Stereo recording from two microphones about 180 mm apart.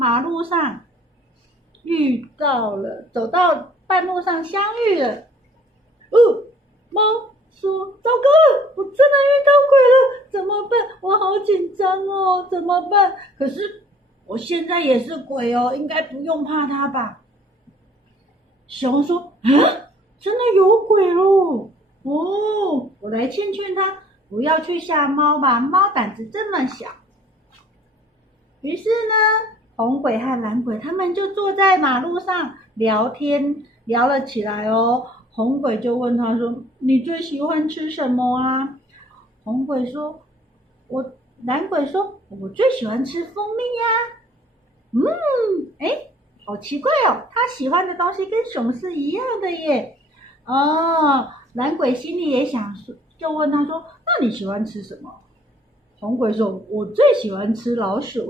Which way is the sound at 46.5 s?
25° right (ahead or behind).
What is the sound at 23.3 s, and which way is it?
A woman's voice, 25° right (ahead or behind).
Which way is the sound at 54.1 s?
25° right (ahead or behind).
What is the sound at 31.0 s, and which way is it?
A woman's voice, 25° right (ahead or behind).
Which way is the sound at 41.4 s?
25° right (ahead or behind).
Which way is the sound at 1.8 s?
30° right (ahead or behind).